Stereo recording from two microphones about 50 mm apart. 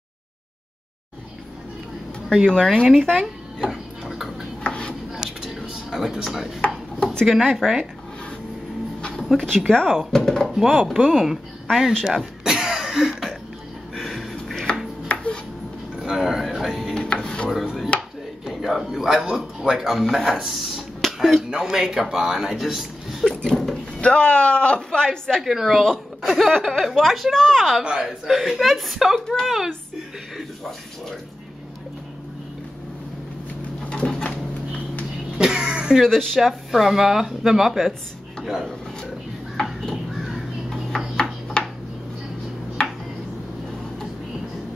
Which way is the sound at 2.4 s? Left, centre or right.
Centre.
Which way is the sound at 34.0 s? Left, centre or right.
Left.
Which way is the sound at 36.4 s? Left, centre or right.
Centre.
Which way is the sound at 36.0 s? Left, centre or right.
Centre.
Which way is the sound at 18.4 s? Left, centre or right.
Centre.